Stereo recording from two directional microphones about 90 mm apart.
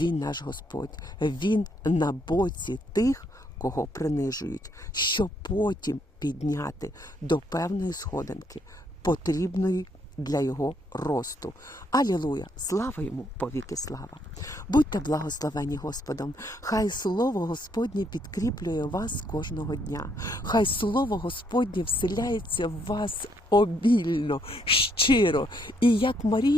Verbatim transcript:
Він наш Господь, Він на боці тих, кого принижують, щоб потім підняти до певної сходинки, потрібної для його росту. Алілуя! Слава йому, повіки слава! Будьте благословені Господом! Хай слово Господнє підкріплює вас кожного дня. Хай слово Господнє вселяється в вас обільно, щиро. І як Марія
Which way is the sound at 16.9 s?
50° left (ahead or behind).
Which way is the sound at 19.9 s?
45° left (ahead or behind).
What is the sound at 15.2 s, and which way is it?
Speech, 45° left (ahead or behind).